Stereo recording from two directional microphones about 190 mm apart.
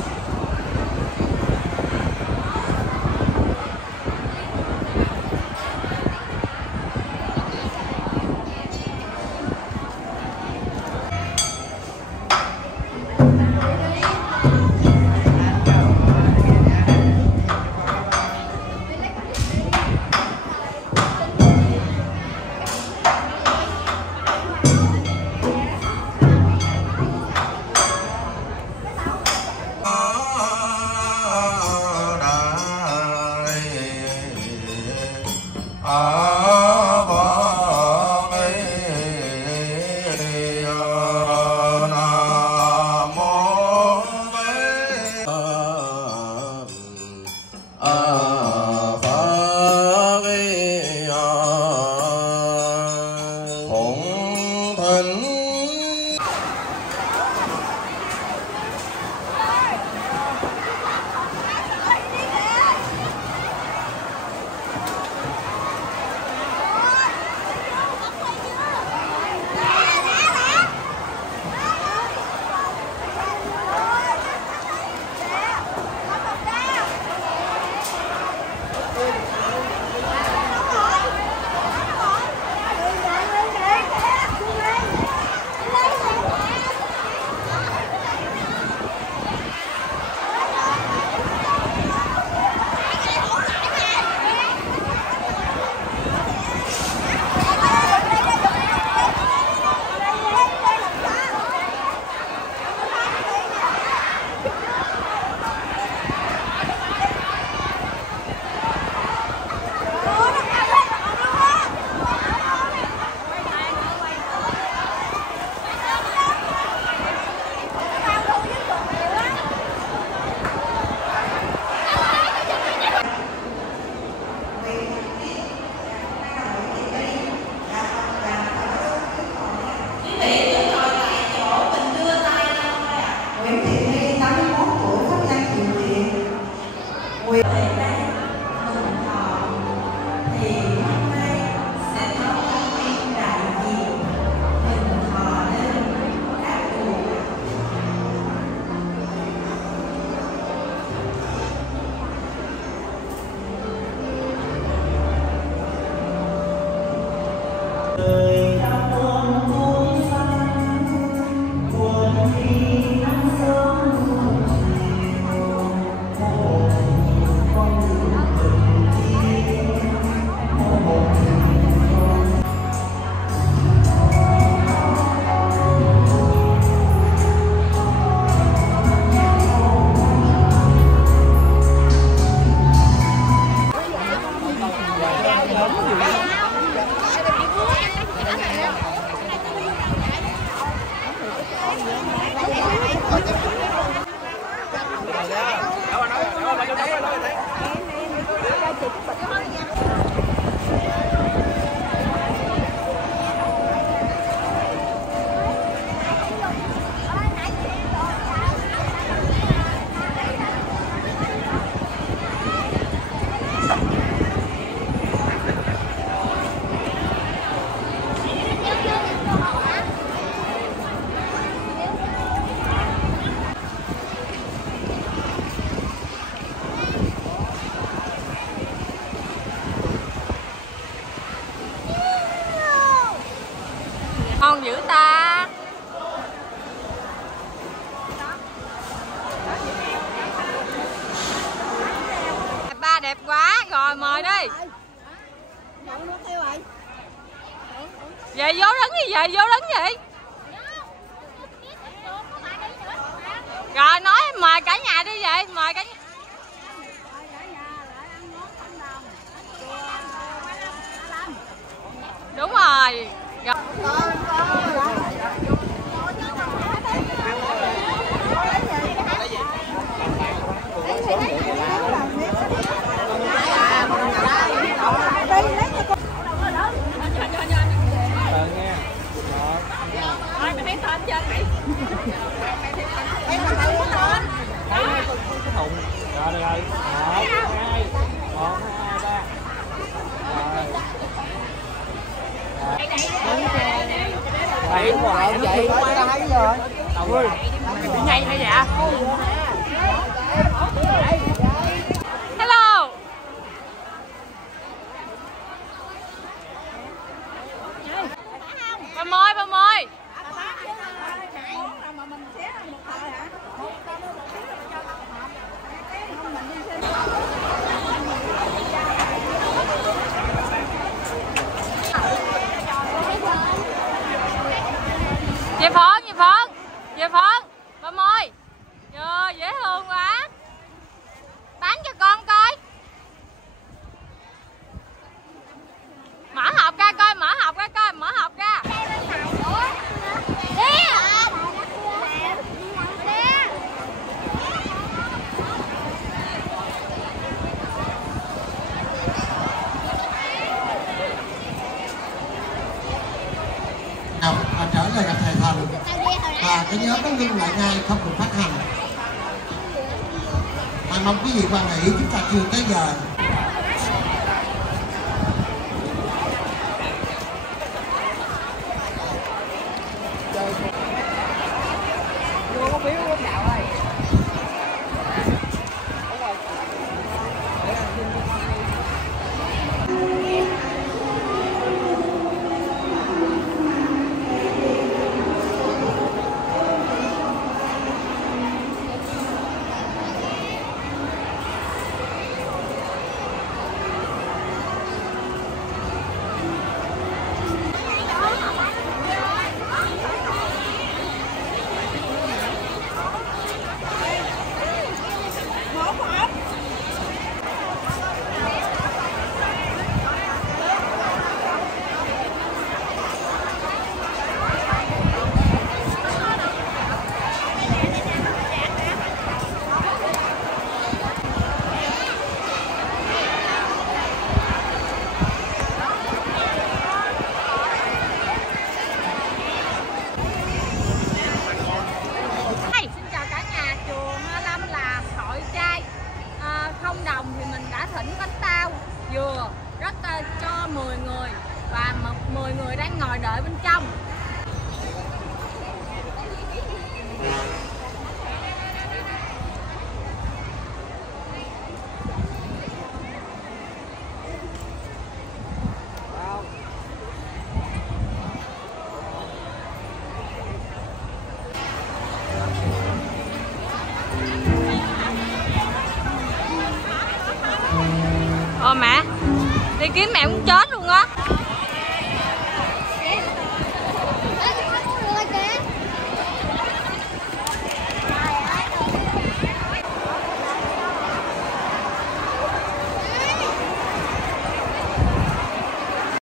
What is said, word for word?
Ngon dữ ta. Ba đẹp quá, rồi mời đi. Về vô rấn gì vậy? Vô rấn gì? Rồi nói mời cả nhà đi vậy, mời cả nhà. Đúng rồi. Bảy ngoại vậy ta thấy rồi. Ui, đi nhanh hay dạ? Hello. Bà Môi, bà Môi. Về Phượng, về Phượng, về Phượng, bà Môi. Trời, dễ thương quá. Bán cho con coi. Mở hộp ra coi, mở hộp ra coi, mở hộp ra. Trở lại gặp thầy thần và cái nhóm nó ngưng lại ngay, không được phát hành. Mà mong quý vị quan nghĩ chúng ta chưa tới giờ. Vô có biếu của Đạo ơi. Dừa rất uh, cho mười người và mười người đang ngồi đợi bên trong. Ồ mẹ, đi kiếm mẹ cũng chết luôn á.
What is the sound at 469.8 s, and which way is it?
Speech, centre (ahead or behind).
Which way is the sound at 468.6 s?
Centre (ahead or behind).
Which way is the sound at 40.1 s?
10° left (ahead or behind).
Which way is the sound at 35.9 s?
10° left (ahead or behind).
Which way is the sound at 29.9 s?
15° left (ahead or behind).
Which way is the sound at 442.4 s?
5° left (ahead or behind).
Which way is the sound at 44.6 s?
10° left (ahead or behind).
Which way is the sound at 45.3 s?
20° left (ahead or behind).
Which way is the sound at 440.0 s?
Centre (ahead or behind).